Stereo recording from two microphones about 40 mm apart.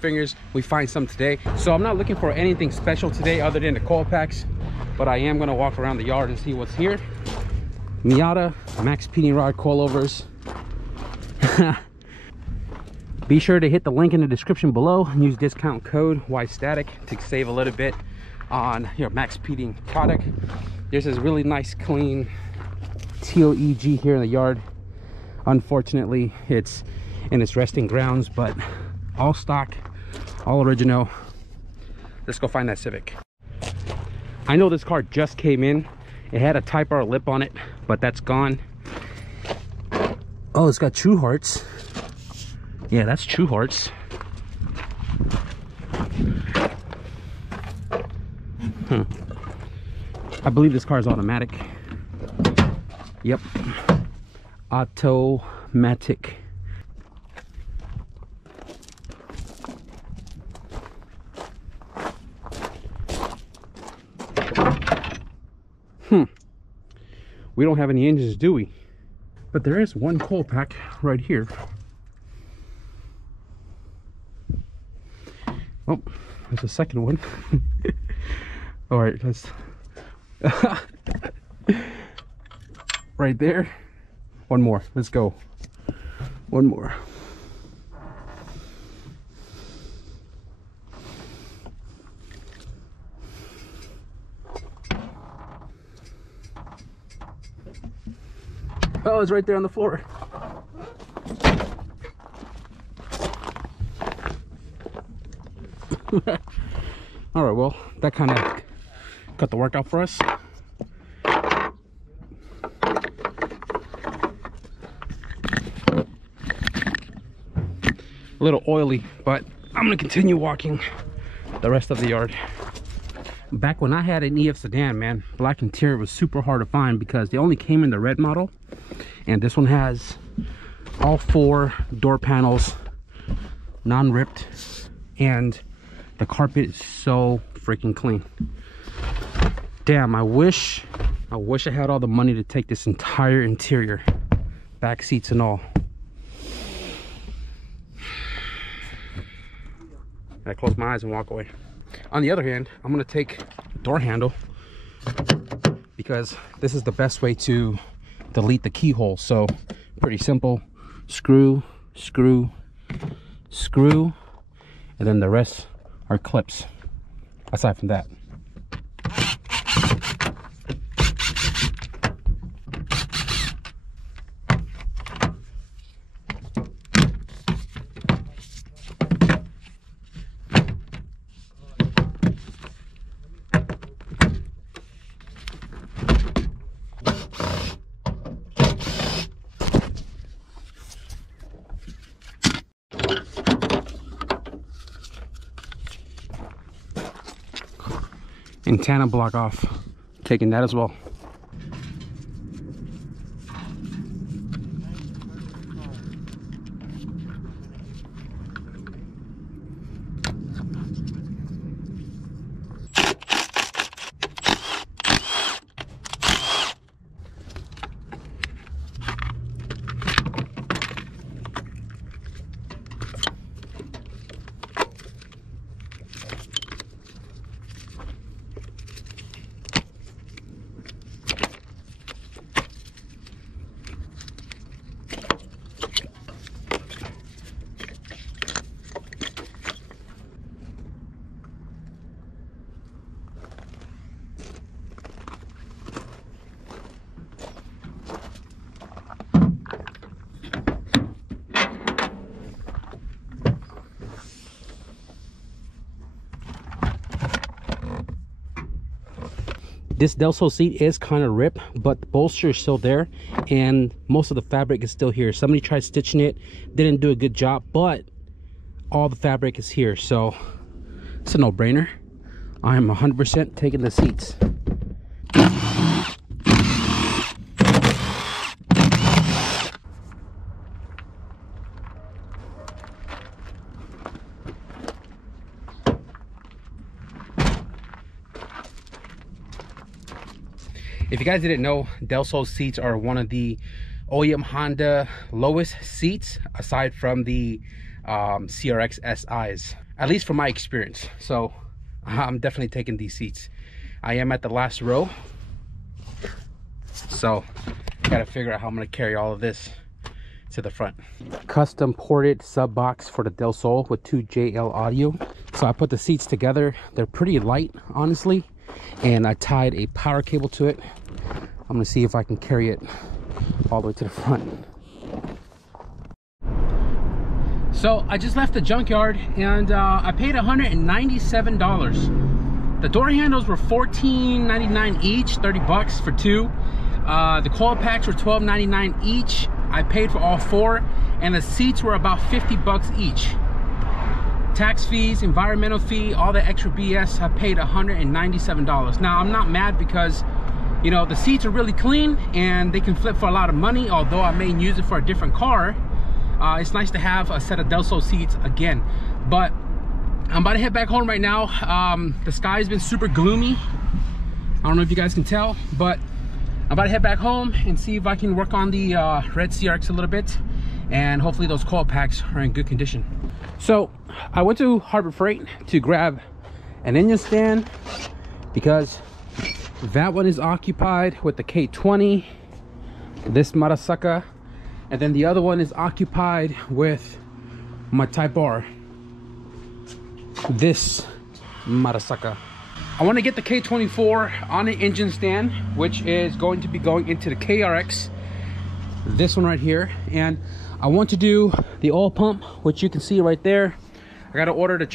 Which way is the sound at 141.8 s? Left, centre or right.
Centre.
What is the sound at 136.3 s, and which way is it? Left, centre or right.
Speech, left.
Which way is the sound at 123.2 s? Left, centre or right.
Left.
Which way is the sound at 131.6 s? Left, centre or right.
Left.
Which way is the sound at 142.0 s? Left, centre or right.
Left.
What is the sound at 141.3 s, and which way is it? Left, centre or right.
Speech, left.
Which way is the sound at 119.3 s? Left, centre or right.
Centre.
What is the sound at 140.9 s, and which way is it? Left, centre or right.
Door, left.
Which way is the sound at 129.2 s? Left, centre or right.
Left.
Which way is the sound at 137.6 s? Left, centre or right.
Left.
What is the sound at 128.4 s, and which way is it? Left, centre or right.
Vehicle, left.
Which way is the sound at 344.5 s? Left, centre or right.
Left.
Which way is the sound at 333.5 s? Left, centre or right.
Centre.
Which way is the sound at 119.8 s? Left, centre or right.
Centre.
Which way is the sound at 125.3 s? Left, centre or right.
Left.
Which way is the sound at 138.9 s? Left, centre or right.
Left.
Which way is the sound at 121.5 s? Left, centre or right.
Left.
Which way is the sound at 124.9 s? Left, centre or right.
Left.